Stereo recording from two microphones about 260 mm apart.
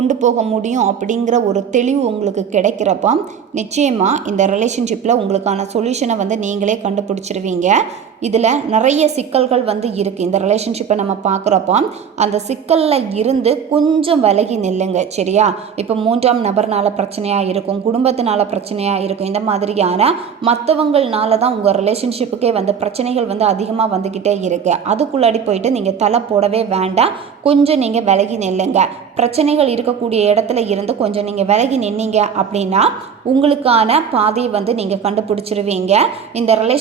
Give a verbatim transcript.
கொண்டு போக முடியும் அப்படிங்கிற ஒரு தெளிவு உங்களுக்கு கிடைக்கிறப்ப நிச்சயமாக இந்த ரிலேஷன்ஷிப்பில் உங்களுக்கான சொல்யூஷனை வந்து நீங்களே கண்டுபிடிச்சிருவீங்க. இதில் நிறைய சிக்கல்கள் வந்து இருக்குது. இந்த ரிலேஷன்ஷிப்பை நம்ம பார்க்குறப்போ அந்த சிக்கலில் இருந்து கொஞ்சம் விலகி நில்லுங்க, சரியா? இப்போ மூன்றாம் நபர்னால பிரச்சனையாக இருக்கும், குடும்பத்தினால பிரச்சனையாக இருக்கும், இந்த மாதிரியான மற்றவங்கள்னால தான் உங்கள் ரிலேஷன்ஷிப்புக்கே வந்து பிரச்சனைகள் வந்து அதிகமாக வந்துக்கிட்டே இருக்குது. அதுக்குள்ளாடி போயிட்டு நீங்கள் தலை போடவே வேண்டாம், கொஞ்சம் நீங்கள் விலகி நில்லுங்க. பிரச்சனைகள் இருக்கக்கூடிய இடத்துல இருந்து கொஞ்சம் நீங்கள் விலகி நின்னீங்க அப்படின்னா உங்களுக்கான பாதையை வந்து நீங்கள் கண்டுபிடிச்சிருவீங்க. இந்த ரிலேஷன்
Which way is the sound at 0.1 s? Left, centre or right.
Right.